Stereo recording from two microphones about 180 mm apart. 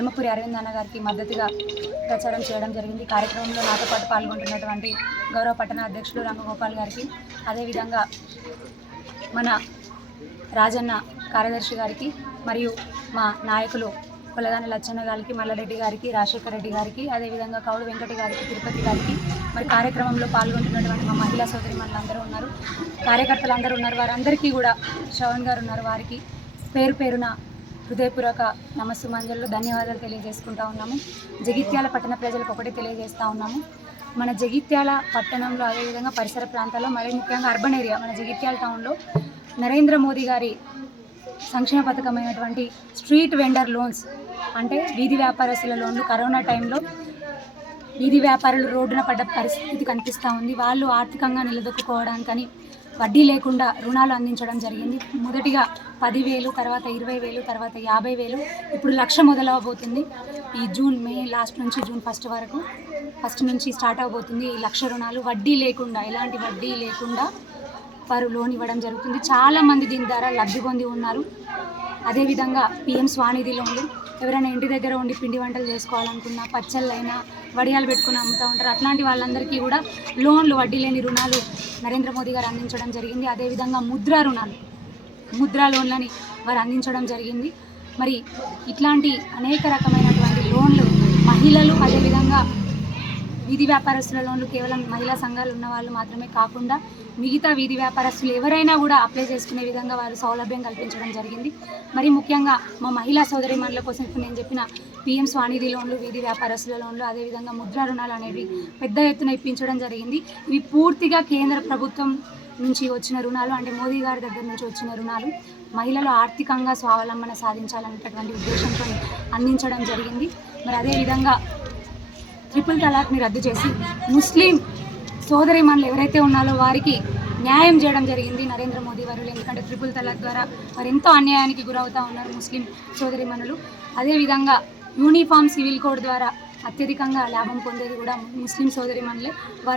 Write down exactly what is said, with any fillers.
ధర్మపురి అరవింద్ అన్న గారికి మద్దతుగా ప్రచారం చేయడం జరిగింది. కార్యక్రమంలో నాతో పాటు పాల్గొంటున్నటువంటి గౌరవ పట్టణ అధ్యక్షులు రంగగోపాల్ గారికి, అదేవిధంగా మన రాజన్న కార్యదర్శి గారికి, మరియు మా నాయకులు కొలగాని లచ్చన్న గారికి, మల్లారెడ్డి గారికి, రాజశేఖర్ రెడ్డి గారికి, అదేవిధంగా కౌడు వెంకట గారికి, తిరుపతి గారికి, మరి కార్యక్రమంలో పాల్గొంటున్నటువంటి మా మహిళా సోదరి మనులందరూ ఉన్నారు, కార్యకర్తలు అందరూ ఉన్నారు, వారందరికీ కూడా శ్రవణ్ గారు ఉన్నారు, వారికి పేరు పేరున హృదయపూర్వక నమస్సుమంజలు ధన్యవాదాలు తెలియజేసుకుంటా ఉన్నాము. జగిత్యాల పట్టణ ప్రజలకు ఒకటి తెలియజేస్తూ ఉన్నాము. మన జగిత్యాల పట్టణంలో, అదేవిధంగా పరిసర ప్రాంతాల్లో, మరీ ముఖ్యంగా అర్బన్ ఏరియా మన జగిత్యాల టౌన్లో నరేంద్ర మోదీ గారి సంక్షేమ పథకమైనటువంటి స్ట్రీట్ వెండర్ లోన్స్, అంటే వీధి వ్యాపారస్తుల లోన్లు, కరోనా టైంలో వీధి వ్యాపారులు రోడ్డున పడ్డ పరిస్థితి కనిపిస్తూ ఉంది. వాళ్ళు ఆర్థికంగా నిలదొక్కుకోవడానికని వడ్డీ లేకుండా రుణాలు అందించడం జరిగింది. మొదటిగా పదివేలు, తర్వాత ఇరవై వేలు, తర్వాత యాభై వేలు, ఇప్పుడు లక్ష మొదలవబోతుంది. ఈ జూన్ మే లాస్ట్ నుంచి జూన్ ఫస్ట్ వరకు ఫస్ట్ నుంచి స్టార్ట్ అవబోతుంది ఈ లక్ష రుణాలు. వడ్డీ లేకుండా, ఎలాంటి వడ్డీ లేకుండా వారు లోన్ ఇవ్వడం జరుగుతుంది. చాలామంది దీని ద్వారా లబ్ధి పొంది ఉన్నారు. అదేవిధంగా పిఎం స్వానిధి లోన్లు, ఎవరైనా ఇంటి దగ్గర ఉండి పిండి వంటలు చేసుకోవాలనుకున్నా, పచ్చళ్ళైనా వడియాలు పెట్టుకుని అమ్ముతూ ఉంటారు, అట్లాంటి వాళ్ళందరికీ కూడా లోన్లు, వడ్డీ లేని రుణాలు నరేంద్ర మోదీ గారు అందించడం జరిగింది. అదేవిధంగా ముద్రా రుణాలు, ముద్రా లోన్లని వారు అందించడం జరిగింది. మరి ఇట్లాంటి అనేక రకమైనటువంటి లోన్లు మహిళలు, అదేవిధంగా వీధి వ్యాపారస్తుల లోన్లు కేవలం మహిళా సంఘాలు ఉన్న వాళ్ళు మాత్రమే కాకుండా మిగతా వీధి వ్యాపారస్తులు ఎవరైనా కూడా అప్లై చేసుకునే విధంగా వారు సౌలభ్యం కల్పించడం జరిగింది. మరి ముఖ్యంగా మా మహిళా సోదరి మనుల కోసం ఇప్పుడు నేను చెప్పిన పిఎం స్వానిధి లోన్లు, వీధి వ్యాపారస్తుల లోన్లు, అదేవిధంగా ముద్రా రుణాలు అనేవి పెద్ద ఎత్తున ఇప్పించడం జరిగింది. ఇవి పూర్తిగా కేంద్ర ప్రభుత్వం నుంచి వచ్చిన రుణాలు, అంటే మోదీ గారి దగ్గర నుంచి వచ్చిన రుణాలు. మహిళలు ఆర్థికంగా స్వావలంబన సాధించాలనేటటువంటి ఉద్దేశంతో అందించడం జరిగింది. మరి అదేవిధంగా ట్రిపుల్ తలాక్ని రద్దు చేసి ముస్లిం సోదరీమణులు ఎవరైతే ఉన్నారో వారికి న్యాయం చేయడం జరిగింది నరేంద్ర మోదీ వారు. ఎందుకంటే ట్రిపుల్ తలాక్ ద్వారా వారు ఎంతో అన్యాయానికి గురవుతూ ఉన్నారు ముస్లిం సోదరీమణులు. అదేవిధంగా యూనిఫామ్ సివిల్ కోడ్ ద్వారా అత్యధికంగా లాభం పొందేది కూడా ముస్లిం సోదరీమణులే.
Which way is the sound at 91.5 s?
25° left (ahead or behind).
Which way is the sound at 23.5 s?
30° left (ahead or behind).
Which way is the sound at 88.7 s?
25° left (ahead or behind).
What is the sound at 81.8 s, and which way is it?
Speech, 25° left (ahead or behind).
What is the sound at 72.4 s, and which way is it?
Speech, 25° left (ahead or behind).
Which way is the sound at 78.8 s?
25° left (ahead or behind).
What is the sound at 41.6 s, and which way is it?
A woman's voice, 25° left (ahead or behind).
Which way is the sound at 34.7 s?
25° left (ahead or behind).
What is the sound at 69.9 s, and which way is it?
Speech, 25° left (ahead or behind).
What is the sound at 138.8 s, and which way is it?
A woman's voice, 25° left (ahead or behind).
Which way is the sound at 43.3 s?
25° left (ahead or behind).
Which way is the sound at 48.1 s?
25° left (ahead or behind).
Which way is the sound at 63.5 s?
30° left (ahead or behind).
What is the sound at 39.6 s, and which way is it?
A woman's voice, 25° left (ahead or behind).